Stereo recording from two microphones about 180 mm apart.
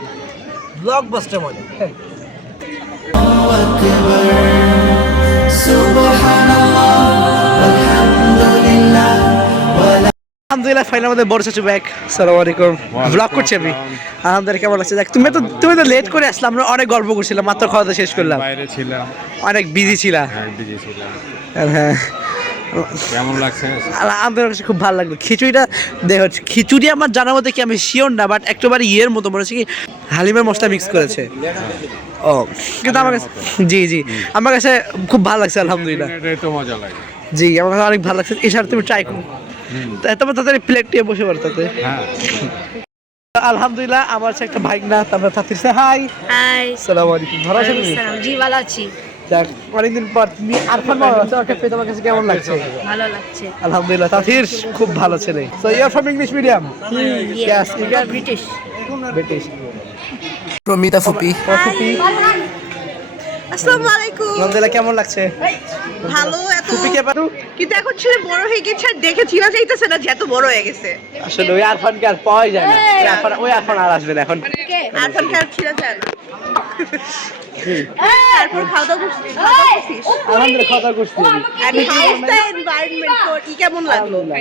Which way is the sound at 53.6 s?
15° right (ahead or behind).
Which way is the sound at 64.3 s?
20° right (ahead or behind).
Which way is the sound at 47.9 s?
15° left (ahead or behind).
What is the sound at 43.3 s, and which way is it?
Speech, 10° right (ahead or behind).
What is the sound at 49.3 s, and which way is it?
A man's voice, 25° right (ahead or behind).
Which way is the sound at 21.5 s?
15° left (ahead or behind).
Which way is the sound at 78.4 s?
5° right (ahead or behind).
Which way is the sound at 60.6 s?
20° left (ahead or behind).